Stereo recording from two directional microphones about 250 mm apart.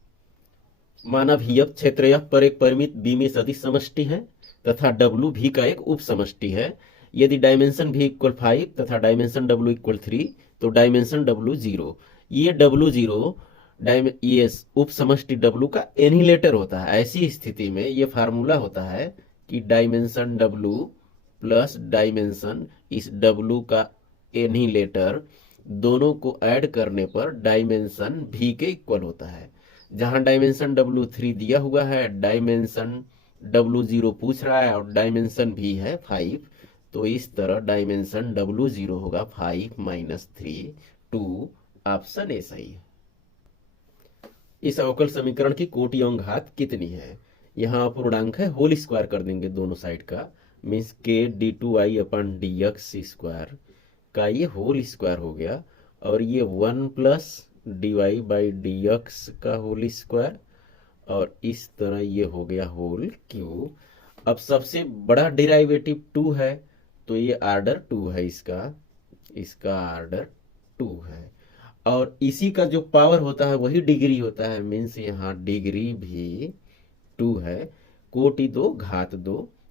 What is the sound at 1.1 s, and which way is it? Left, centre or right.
Speech, left.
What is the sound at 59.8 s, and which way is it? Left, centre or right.
Speech, left.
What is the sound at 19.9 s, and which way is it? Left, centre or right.
Speech, left.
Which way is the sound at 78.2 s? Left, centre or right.
Left.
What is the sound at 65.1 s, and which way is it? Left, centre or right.
Speech, left.